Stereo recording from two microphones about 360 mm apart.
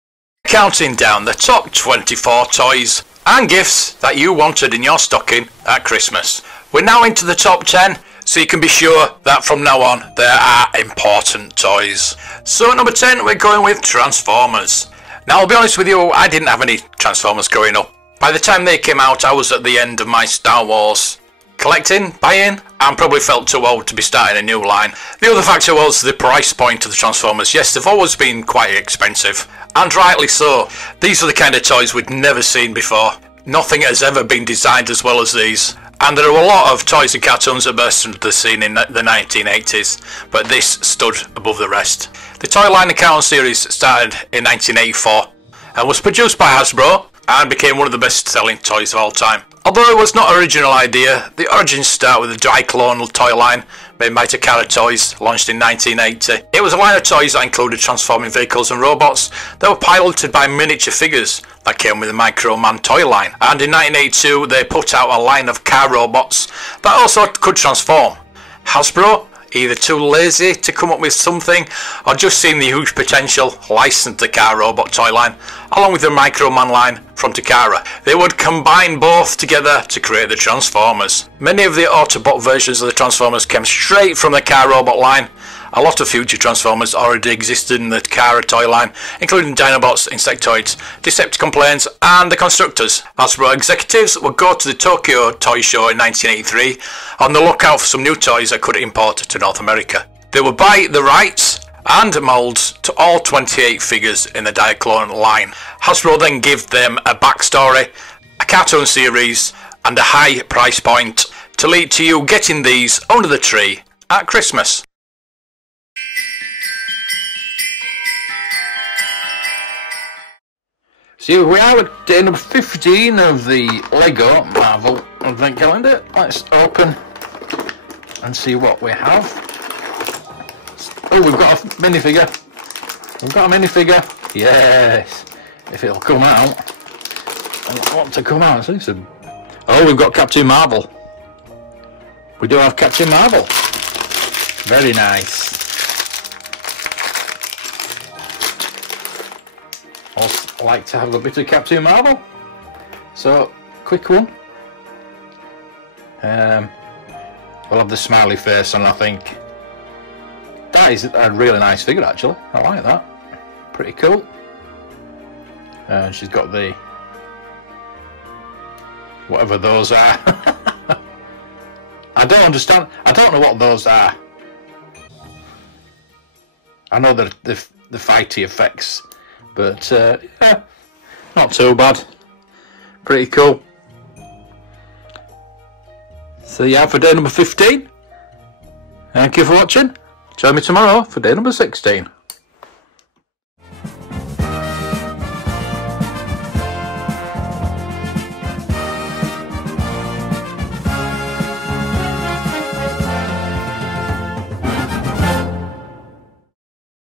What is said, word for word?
Counting down the top twenty-four toys and gifts that you wanted in your stocking at Christmas. We're now into the top ten, so you can be sure that from now on there are important toys. So at number ten we're going with Transformers. Now I'll be honest with you, I didn't have any Transformers growing up. By the time they came out I was at the end of my Star Wars collecting, buying, and probably felt too old to be starting a new line. The other factor was the price point of the Transformers. Yes, they've always been quite expensive, and rightly so. These are the kind of toys we'd never seen before. Nothing has ever been designed as well as these. And there are a lot of toys and cartoons that burst into the scene in the nineteen eighties, but this stood above the rest. The Toy Line and Cartoon series started in nineteen eighty-four and was produced by Hasbro and became one of the best selling toys of all time. Although it was not an original idea, the origins start with the Diaclone toy line made by Takara Toys, launched in nineteen eighty. It was a line of toys that included transforming vehicles and robots that were piloted by miniature figures that came with the Micro Man toy line. And in nineteen eighty-two they put out a line of car robots that also could transform. Hasbro, either too lazy to come up with something or just seeing the huge potential, licensed the car robot toy line along with the Micro Man line from Takara. They would combine both together to create the Transformers. Many of the Autobot versions of the Transformers came straight from the car robot line. A lot of future Transformers already existed in the Takara toy line, including Dinobots, Insectoids, Decepticon planes and the Constructors. Hasbro executives would go to the Tokyo Toy Show in nineteen eighty-three on the lookout for some new toys that could import to North America. They would buy the rights and moulds to all twenty-eight figures in the Diaclone line. Hasbro then give them a backstory, a cartoon series and a high price point to lead to you getting these under the tree at Christmas. So here we are at day number fifteen of the Lego Marvel Advent Calendar. Let's open and see what we have. Oh, we've got a minifigure. We've got a minifigure. Yes. If it'll come out. I want to come out. So, oh, we've got Captain Marvel. We do have Captain Marvel. Very nice. I like to have a bit of Captain Marvel. So, quick one. Um, we'll have the smiley face on, I think. That is a really nice figure, actually. I like that. Pretty cool. And she's got the whatever those are. I don't understand. I don't know what those are. I know the the, the fighty effects, but uh, yeah, not too bad. Pretty cool. So yeah, for day number fifteen. Thank you for watching. Join me tomorrow for day number sixteen.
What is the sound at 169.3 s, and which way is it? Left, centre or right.
Speech, left.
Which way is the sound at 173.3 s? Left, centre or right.
Left.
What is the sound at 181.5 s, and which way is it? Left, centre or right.
Speech, centre.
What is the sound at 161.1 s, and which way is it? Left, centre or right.
Speech, left.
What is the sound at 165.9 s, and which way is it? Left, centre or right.
Speech, left.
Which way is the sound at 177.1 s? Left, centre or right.
Left.